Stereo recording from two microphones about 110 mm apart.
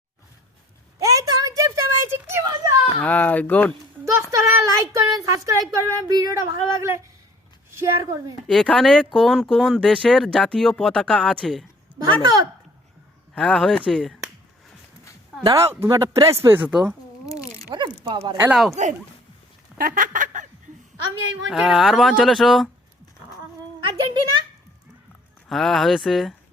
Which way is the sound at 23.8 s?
50° right (ahead or behind).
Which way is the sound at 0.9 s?
30° right (ahead or behind).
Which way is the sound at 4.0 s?
25° right (ahead or behind).